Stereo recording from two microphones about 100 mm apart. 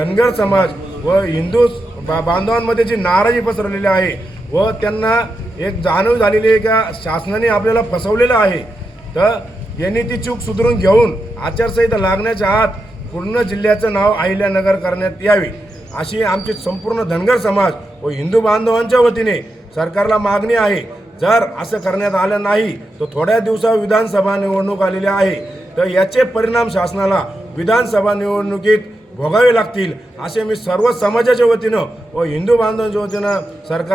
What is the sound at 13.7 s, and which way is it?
A man's voice, 15° left (ahead or behind).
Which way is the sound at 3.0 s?
10° left (ahead or behind).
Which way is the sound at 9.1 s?
40° left (ahead or behind).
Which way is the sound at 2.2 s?
55° left (ahead or behind).